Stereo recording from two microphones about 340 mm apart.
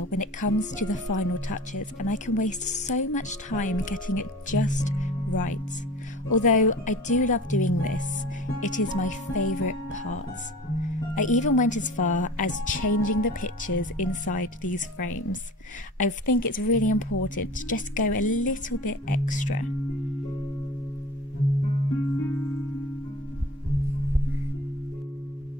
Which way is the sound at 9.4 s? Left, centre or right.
Left.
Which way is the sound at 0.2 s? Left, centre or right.
Left.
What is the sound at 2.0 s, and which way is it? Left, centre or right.
Speech, left.